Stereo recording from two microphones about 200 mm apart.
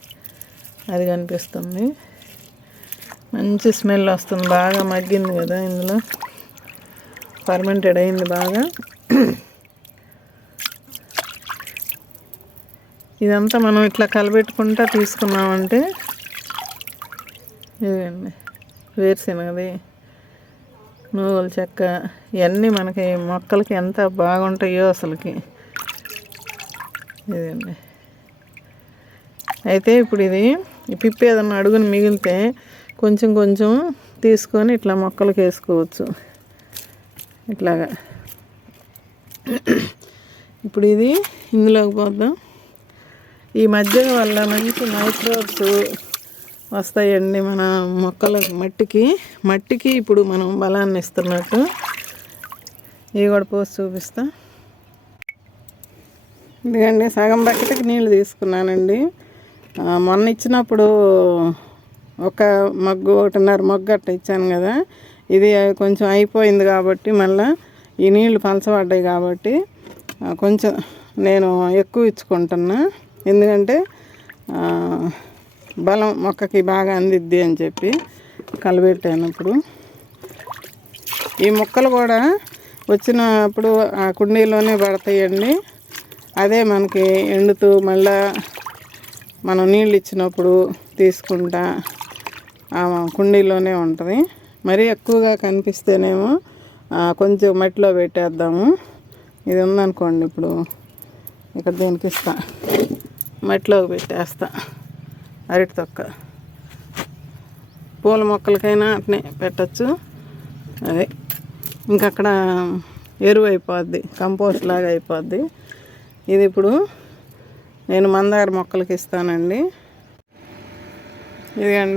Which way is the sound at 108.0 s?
5° left (ahead or behind).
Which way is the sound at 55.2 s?
Centre (ahead or behind).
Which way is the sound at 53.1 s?
Centre (ahead or behind).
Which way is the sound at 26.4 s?
5° right (ahead or behind).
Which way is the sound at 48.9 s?
50° left (ahead or behind).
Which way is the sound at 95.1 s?
25° left (ahead or behind).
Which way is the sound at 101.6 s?
20° left (ahead or behind).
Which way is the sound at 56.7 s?
5° left (ahead or behind).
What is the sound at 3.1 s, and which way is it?
Speech, 5° right (ahead or behind).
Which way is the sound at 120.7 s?
55° right (ahead or behind).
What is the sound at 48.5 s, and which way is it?
Speech, 35° left (ahead or behind).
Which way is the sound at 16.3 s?
10° right (ahead or behind).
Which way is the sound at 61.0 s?
10° left (ahead or behind).